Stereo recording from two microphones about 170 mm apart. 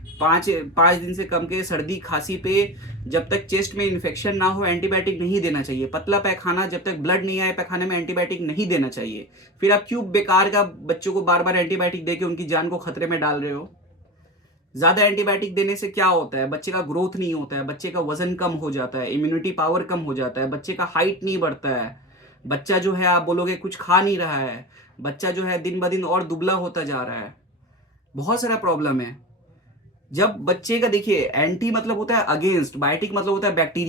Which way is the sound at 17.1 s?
20° left (ahead or behind).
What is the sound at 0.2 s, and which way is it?
Speech, 20° left (ahead or behind).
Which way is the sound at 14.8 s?
20° left (ahead or behind).